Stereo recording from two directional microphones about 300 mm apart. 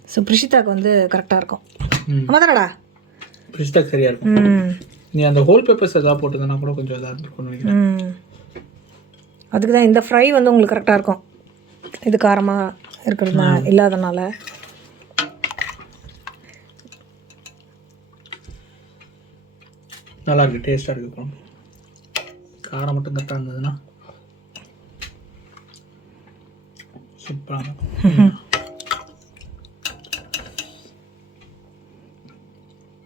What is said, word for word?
So பிரிஷிதாக்கு வந்து கரெக்டாக இருக்கும். ஆமாம் தானடா, பிரிஷிதாக்கு சரியாக இருக்கும். நீ அந்த ஹோல் பேப்பர்ஸ் எதாவது போட்டுதுன்னா கூட கொஞ்சம் இதாக இருக்கும்னு நினைக்கிறேன். அதுக்கு தான் இந்த ஃப்ரை வந்து உங்களுக்கு கரெக்டாக இருக்கும். இது காரமாக இருக்கிறது இல்லாதனால. நல்லா இருக்குது, டேஸ்ட்டாக இருக்குது குழம்பு. காரம் மட்டும் கரெக்டாக இருந்ததுன்னா சூப்பராக இருக்கும்.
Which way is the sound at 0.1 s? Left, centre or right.
Right.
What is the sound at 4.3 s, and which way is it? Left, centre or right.
Speech, centre.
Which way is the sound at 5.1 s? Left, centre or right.
Centre.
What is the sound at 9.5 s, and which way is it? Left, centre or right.
Speech, centre.